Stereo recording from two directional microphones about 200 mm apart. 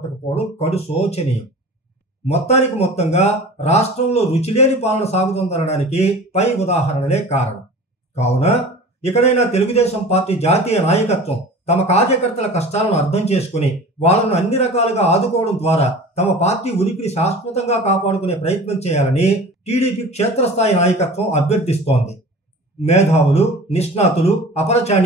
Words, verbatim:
పోవడం కడు శోచనీయం. మొత్తానికి మొత్తంగా రాష్ట్రంలో రుచిలేని పాలన సాగుతుందనడానికి పై ఉదాహరణలే కారణం. కావున ఇకనైనా తెలుగుదేశం పార్టీ జాతీయ నాయకత్వం తమ కార్యకర్తల కష్టాలను అర్థం చేసుకుని వాళ్ళను అన్ని రకాలుగా ఆదుకోవడం ద్వారా తమ పార్టీ ఉనికిని శాశ్వతంగా కాపాడుకునే ప్రయత్నం చేయాలని టీడీపీ క్షేత్రస్థాయి నాయకత్వం అభ్యర్థిస్తోంది. మేధావులు, నిష్ణాతులు, అపరచాణి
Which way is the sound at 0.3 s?
30° left (ahead or behind).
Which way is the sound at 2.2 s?
30° left (ahead or behind).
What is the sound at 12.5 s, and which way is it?
A man's voice, 35° left (ahead or behind).